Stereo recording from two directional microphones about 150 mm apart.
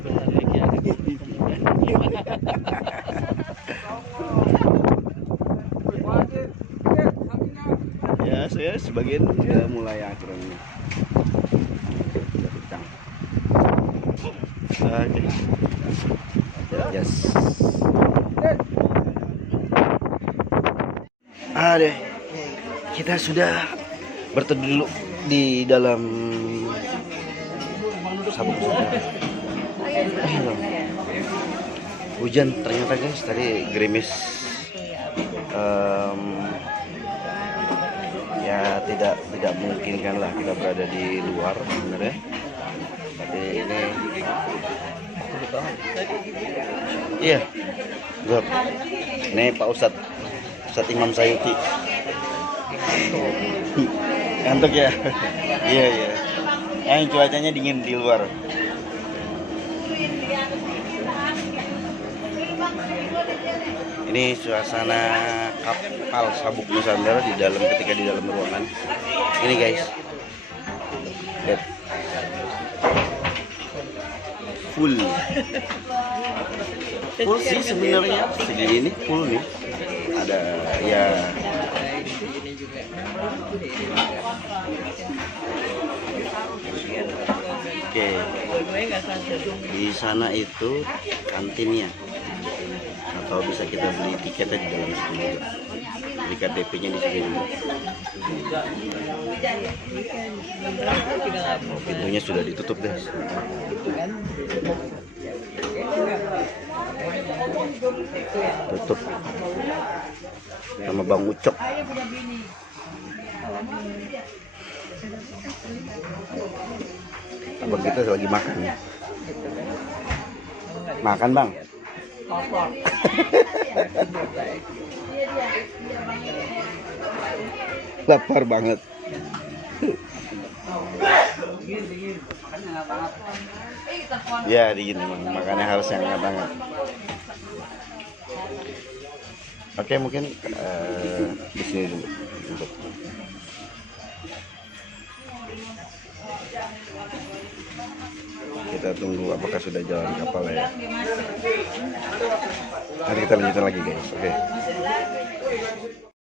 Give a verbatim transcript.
bentar lagi ada ya, saya sebagian sudah mulai akhirnya ini. Oke. Yes. Ada. Kita sudah berteduh dulu di dalam sabuk saudara. Hujan ternyata guys, tadi gerimis. Um, ya tidak tidak memungkinkan lah kita berada di luar sebenarnya. Tapi ini iya, Gor. Ini Pak Ustadz, Ustadz Imam Sayuti. Ngantuk ya? Iya iya. Yang cuacanya dingin di luar. Ini suasana kapal Sabuk Nusantara di dalam ketika di dalam ruangan. Ini guys, lihat, full, full sih sebenarnya segini ini full nih. Ada ya. Oke, di sana itu kantinnya, atau bisa kita beli tiketnya di dalam situ juga. Beli K T P-nya di sini juga. Pintunya sudah ditutup guys. Tutup sama Bang Ucok. Abang kita lagi makan ya. Makan bang. Lapar banget. Ya dingin emang, makanya harus yang hangat-hangat. Oke, mungkin uh, di sini dulu untuk kita tunggu apakah sudah jalan kapal ya. Nanti kita lanjutkan lagi guys. Oke.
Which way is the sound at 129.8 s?
45° right (ahead or behind).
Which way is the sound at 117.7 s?
10° right (ahead or behind).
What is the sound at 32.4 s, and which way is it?
A man's voice, 5° right (ahead or behind).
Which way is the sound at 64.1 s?
Centre (ahead or behind).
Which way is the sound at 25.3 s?
15° right (ahead or behind).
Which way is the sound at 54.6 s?
10° right (ahead or behind).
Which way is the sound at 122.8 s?
20° right (ahead or behind).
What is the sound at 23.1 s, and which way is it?
A man's voice, 10° right (ahead or behind).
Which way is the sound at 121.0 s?
20° right (ahead or behind).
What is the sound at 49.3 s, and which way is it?
A man's voice, 10° right (ahead or behind).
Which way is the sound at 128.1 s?
55° right (ahead or behind).